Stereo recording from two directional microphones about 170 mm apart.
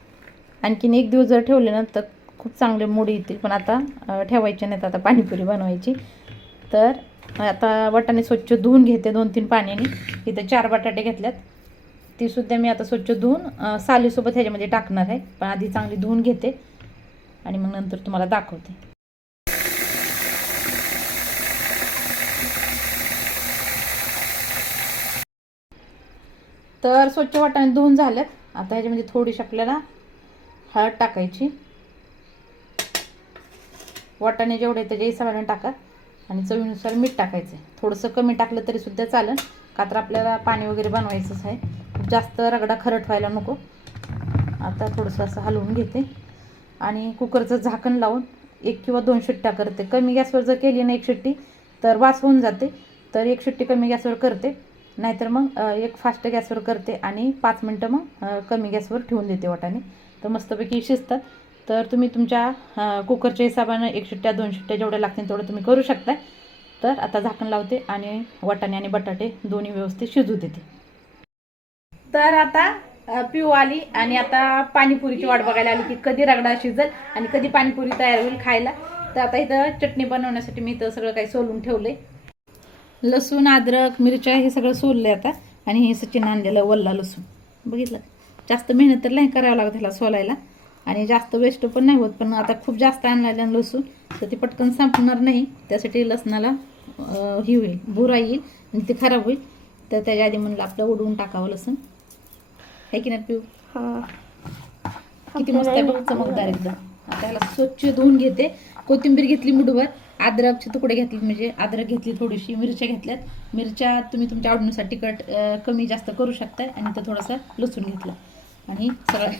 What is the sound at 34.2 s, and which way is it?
A woman's voice, 20° right (ahead or behind).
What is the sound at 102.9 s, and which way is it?
A woman's voice, 50° left (ahead or behind).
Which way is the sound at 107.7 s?
60° left (ahead or behind).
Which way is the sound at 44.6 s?
15° right (ahead or behind).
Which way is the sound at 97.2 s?
55° left (ahead or behind).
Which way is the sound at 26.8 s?
25° right (ahead or behind).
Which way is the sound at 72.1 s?
10° left (ahead or behind).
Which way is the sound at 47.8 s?
15° right (ahead or behind).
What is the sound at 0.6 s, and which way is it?
Speech, centre (ahead or behind).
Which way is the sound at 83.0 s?
60° left (ahead or behind).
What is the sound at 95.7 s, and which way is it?
A woman's voice, 60° left (ahead or behind).